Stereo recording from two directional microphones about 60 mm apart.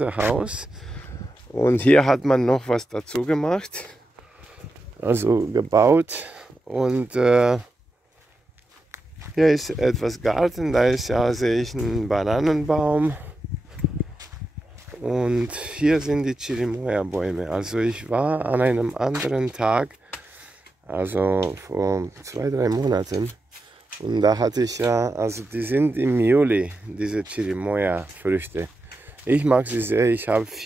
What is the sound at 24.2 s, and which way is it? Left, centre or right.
Speech, right.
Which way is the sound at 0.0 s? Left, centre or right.
Right.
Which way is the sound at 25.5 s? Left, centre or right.
Right.